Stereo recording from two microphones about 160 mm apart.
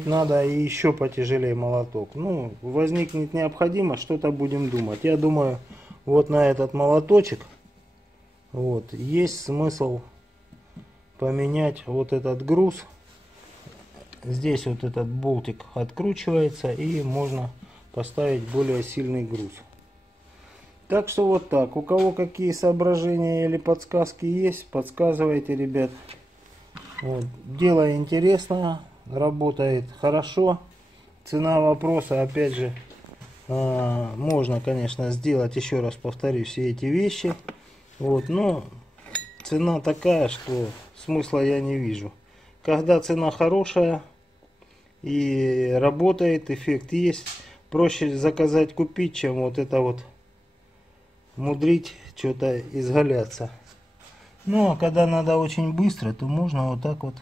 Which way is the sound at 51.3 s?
5° right (ahead or behind).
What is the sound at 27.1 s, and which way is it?
Speech, 25° right (ahead or behind).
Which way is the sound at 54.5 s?
5° right (ahead or behind).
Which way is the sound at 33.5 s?
10° left (ahead or behind).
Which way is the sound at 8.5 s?
15° right (ahead or behind).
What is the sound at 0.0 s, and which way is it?
Speech, 20° right (ahead or behind).